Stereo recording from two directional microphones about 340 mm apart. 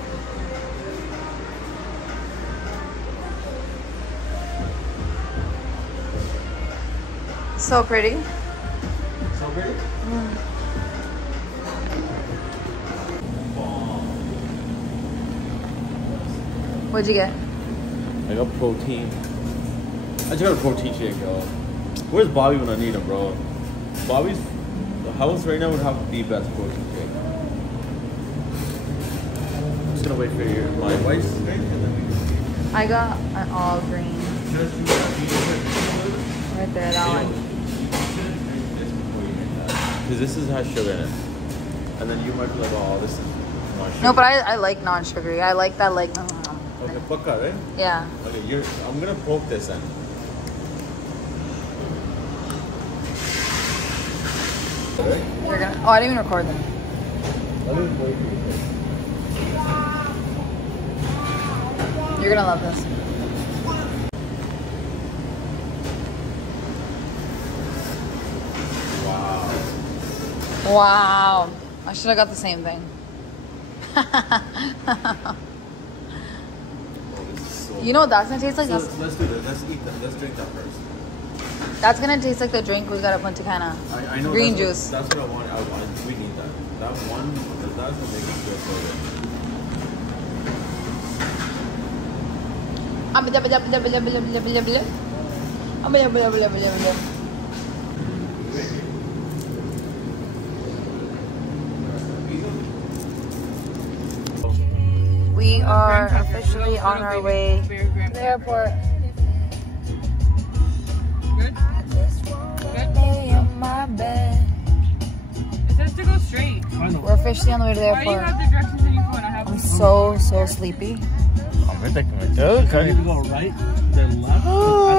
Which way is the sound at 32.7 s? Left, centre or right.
Centre.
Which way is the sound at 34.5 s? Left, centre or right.
Centre.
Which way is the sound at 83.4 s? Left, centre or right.
Centre.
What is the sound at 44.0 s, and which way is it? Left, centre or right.
Speech, centre.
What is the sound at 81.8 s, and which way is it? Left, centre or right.
A woman's voice, centre.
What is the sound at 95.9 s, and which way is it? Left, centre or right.
Speech, centre.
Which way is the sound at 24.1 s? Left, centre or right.
Centre.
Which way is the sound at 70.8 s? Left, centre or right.
Centre.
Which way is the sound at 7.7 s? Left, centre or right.
Centre.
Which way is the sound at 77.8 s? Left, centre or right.
Centre.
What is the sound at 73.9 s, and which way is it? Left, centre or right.
A woman's voice, centre.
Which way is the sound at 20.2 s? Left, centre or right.
Centre.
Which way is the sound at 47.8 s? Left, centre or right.
Centre.